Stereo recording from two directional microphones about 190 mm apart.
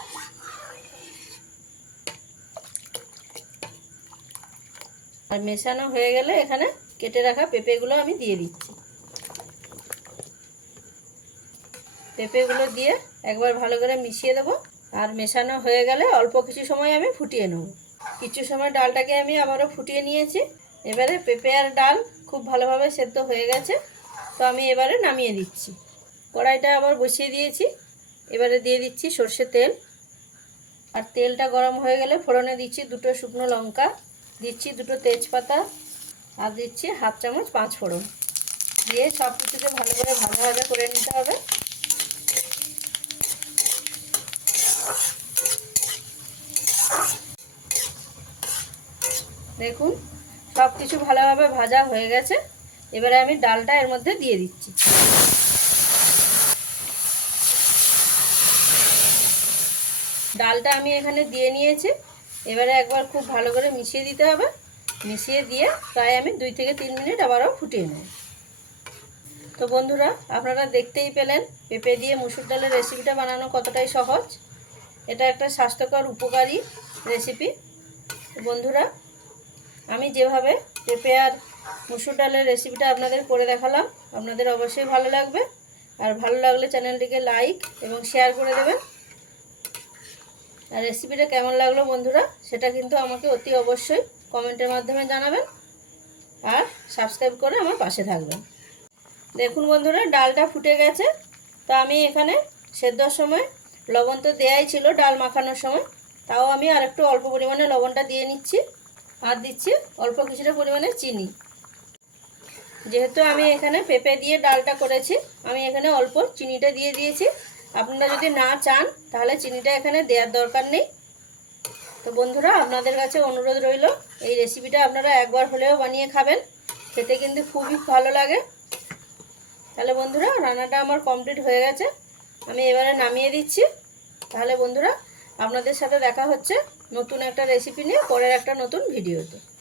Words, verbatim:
আর মেশানো হয়ে গেলে এখানে কেটে রাখা পেঁপেগুলো আমি দিয়ে দিচ্ছি। পেঁপেগুলো দিয়ে একবার ভালো করে মিশিয়ে দেবো। আর মেশানো হয়ে গেলে অল্প কিছু সময় আমি ফুটিয়ে নেব। কিছু সময় ডালটাকে আমি আবারও ফুটিয়ে নিয়েছি। এবারে পেঁপে আর ডাল খুব ভালোভাবে সেদ্ধ হয়ে গেছে, তো আমি এবারে নামিয়ে দিচ্ছি। কড়াইটা আবার বসিয়ে দিয়েছি। এবারে দিয়ে দিচ্ছি সর্ষের তেল। আর তেলটা গরম হয়ে গেলে ফোড়নে দিচ্ছি দুটো শুকনো লঙ্কা, দিচ্ছি দুটো তেজপাতা, আর দিচ্ছি হাফ চামচ পাঁচ ফোড়ন। দিয়ে সব কিছুকে ভালো করে ভাজা ভাজা করে নিতে হবে। দেখুন সব কিছু ভালোভাবে ভাজা হয়ে গেছে। এবারে আমি ডালটা এর মধ্যে দিয়ে দিচ্ছি। ডালটা আমি এখানে দিয়ে নিয়েছি। এবারে একবার খুব ভালো করে মিশিয়ে দিতে হবে। মিশিয়ে দিয়ে প্রায় আমি দুই থেকে তিন মিনিট আবারও ফুটিয়ে নেব। তো বন্ধুরা, আপনারা দেখতেই পেলেন পেঁপে দিয়ে মুসুর ডালের রেসিপিটা বানানো কতটাই সহজ। এটা একটা স্বাস্থ্যকর উপকারী রেসিপি। বন্ধুরা, আমি যেভাবে পেঁপে আর মুসুর ডালের রেসিপিটা আপনাদের করে দেখালাম, আপনাদের অবশ্যই ভালো লাগবে। আর ভালো লাগলে চ্যানেলটিকে লাইক এবং শেয়ার করে দেবেন। আর রেসিপিটা কেমন লাগলো বন্ধুরা, সেটা কিন্তু আমাকে অতি অবশ্যই কমেন্টের মাধ্যমে জানাবেন। আর সাবস্ক্রাইব করে আমার পাশে থাকবেন। দেখুন বন্ধুরা, ডালটা ফুটে গেছে। তো আমি এখানে সেদ্ধর সময় লবণ তো দেয়াই ছিল ডাল মাখানোর সময়, তাও আমি আর একটু অল্প পরিমাণে লবণটা দিয়ে নিচ্ছি। আর দিচ্ছি অল্প কিছুটা পরিমাণে চিনি। যেহেতু আমি এখানে পেঁপে দিয়ে ডালটা করেছি, আমি এখানে অল্প চিনিটা দিয়ে দিয়েছি। আপনারা যদি না চান তাহলে চিনিটা এখানে দেওয়ার দরকার নেই। তো বন্ধুরা, আপনাদের কাছে অনুরোধ রইল এই রেসিপিটা আপনারা একবার হলেও বানিয়ে খাবেন, খেতে কিন্তু খুবই ভালো লাগে। তাহলে বন্ধুরা, রান্নাটা আমার কমপ্লিট হয়ে গেছে। আমি এবারে নামিয়ে দিচ্ছি। তাহলে বন্ধুরা, আপনাদের সাথে দেখা হচ্ছে নতুন একটা রেসিপি নিয়ে পরের একটা নতুন ভিডিওতে।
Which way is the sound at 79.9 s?
55° right (ahead or behind).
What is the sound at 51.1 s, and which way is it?
A woman's voice, 50° right (ahead or behind).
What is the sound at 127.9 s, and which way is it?
Speech, 50° right (ahead or behind).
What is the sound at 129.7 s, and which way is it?
Speech, 55° right (ahead or behind).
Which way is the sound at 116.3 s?
55° right (ahead or behind).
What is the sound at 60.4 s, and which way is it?
A woman's voice, 50° right (ahead or behind).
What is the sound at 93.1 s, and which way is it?
A woman's voice, 55° right (ahead or behind).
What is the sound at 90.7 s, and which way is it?
Speech, 50° right (ahead or behind).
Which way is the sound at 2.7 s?
5° left (ahead or behind).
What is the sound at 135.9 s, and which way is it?
Speech, 55° right (ahead or behind).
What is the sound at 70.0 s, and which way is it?
Speech, 50° right (ahead or behind).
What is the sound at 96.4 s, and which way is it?
A woman's voice, 50° right (ahead or behind).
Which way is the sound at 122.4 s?
50° right (ahead or behind).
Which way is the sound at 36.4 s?
50° right (ahead or behind).